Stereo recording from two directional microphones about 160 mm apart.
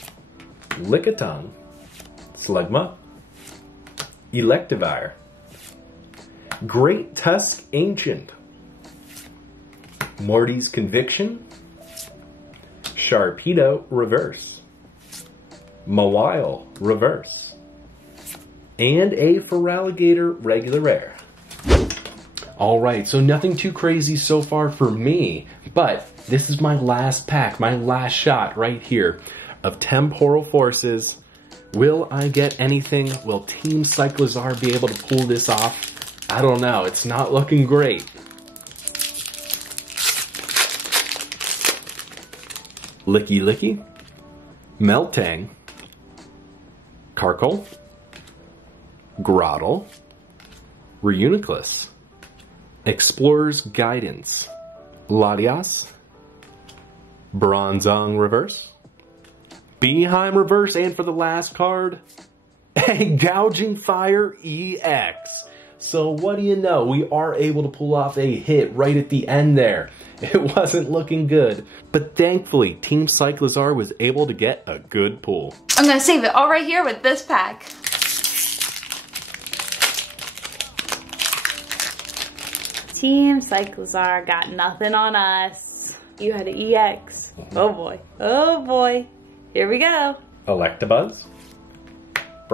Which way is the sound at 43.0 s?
10° right (ahead or behind).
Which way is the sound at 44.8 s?
15° right (ahead or behind).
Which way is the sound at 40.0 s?
Centre (ahead or behind).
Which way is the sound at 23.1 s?
10° right (ahead or behind).